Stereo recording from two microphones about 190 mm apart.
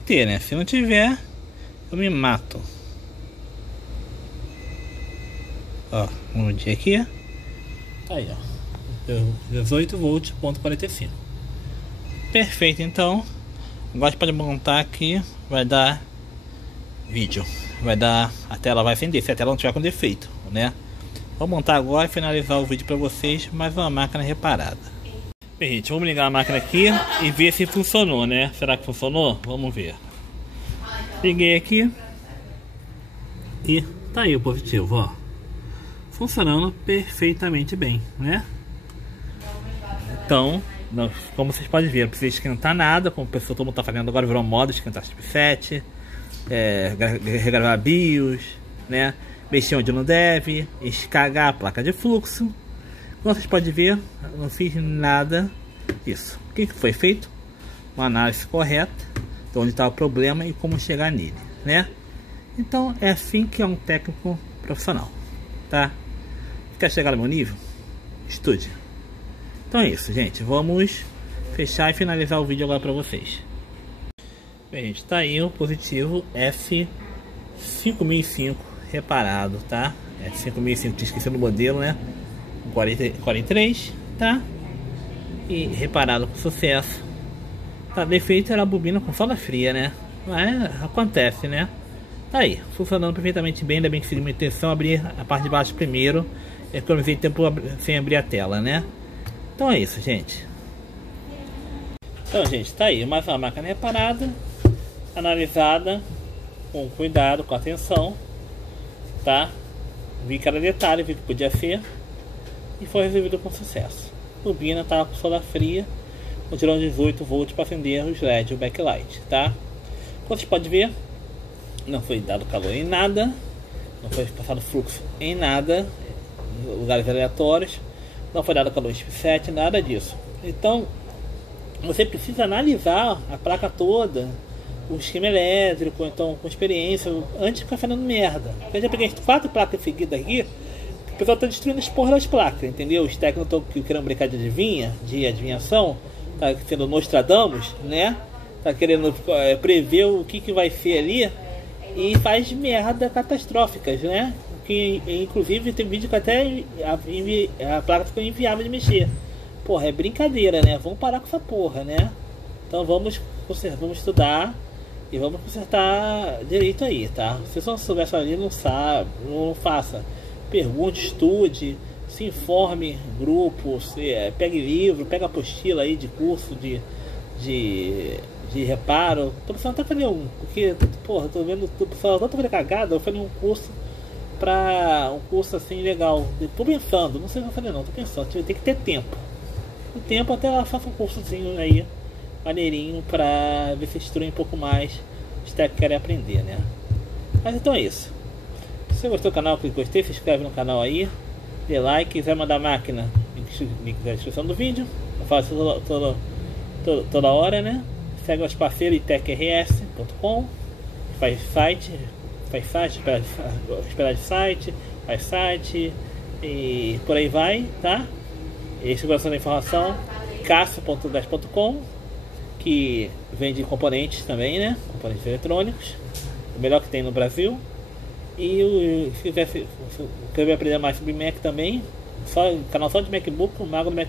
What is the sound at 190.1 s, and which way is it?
Speech, 5° right (ahead or behind).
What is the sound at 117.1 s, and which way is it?
Speech, 5° right (ahead or behind).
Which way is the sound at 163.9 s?
5° right (ahead or behind).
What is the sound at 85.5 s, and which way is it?
Speech, 5° right (ahead or behind).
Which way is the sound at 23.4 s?
Centre (ahead or behind).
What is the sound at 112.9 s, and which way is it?
Speech, 5° right (ahead or behind).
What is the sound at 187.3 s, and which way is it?
Speech, 5° right (ahead or behind).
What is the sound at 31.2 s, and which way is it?
Speech, 5° right (ahead or behind).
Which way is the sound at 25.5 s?
10° right (ahead or behind).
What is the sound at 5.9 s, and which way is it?
Speech, centre (ahead or behind).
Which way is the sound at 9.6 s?
20° right (ahead or behind).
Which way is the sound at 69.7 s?
15° right (ahead or behind).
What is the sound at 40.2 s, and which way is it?
Speech, 10° right (ahead or behind).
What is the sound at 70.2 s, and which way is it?
Speech, 15° right (ahead or behind).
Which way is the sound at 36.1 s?
15° right (ahead or behind).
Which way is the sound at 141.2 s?
5° right (ahead or behind).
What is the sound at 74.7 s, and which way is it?
Speech, 5° right (ahead or behind).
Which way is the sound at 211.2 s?
5° right (ahead or behind).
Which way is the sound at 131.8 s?
5° right (ahead or behind).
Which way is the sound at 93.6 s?
10° right (ahead or behind).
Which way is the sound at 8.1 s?
20° right (ahead or behind).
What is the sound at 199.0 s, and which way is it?
Speech, 5° right (ahead or behind).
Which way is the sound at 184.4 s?
5° right (ahead or behind).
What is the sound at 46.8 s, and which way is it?
Speech, 15° right (ahead or behind).